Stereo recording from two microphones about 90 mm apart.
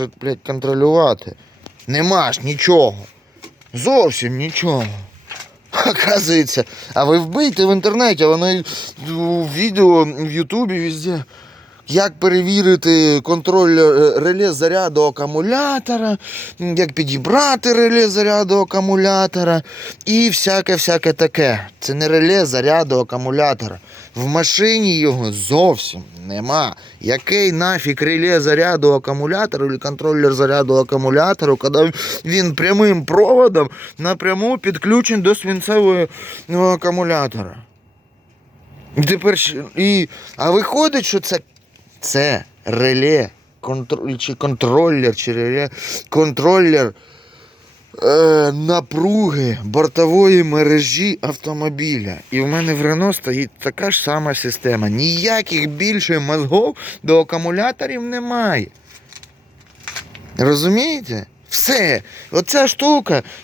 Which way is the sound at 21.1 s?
35° right (ahead or behind).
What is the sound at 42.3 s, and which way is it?
Speech, 30° right (ahead or behind).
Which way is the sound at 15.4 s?
25° right (ahead or behind).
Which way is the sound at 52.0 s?
25° right (ahead or behind).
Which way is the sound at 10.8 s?
5° right (ahead or behind).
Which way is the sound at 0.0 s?
45° right (ahead or behind).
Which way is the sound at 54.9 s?
40° right (ahead or behind).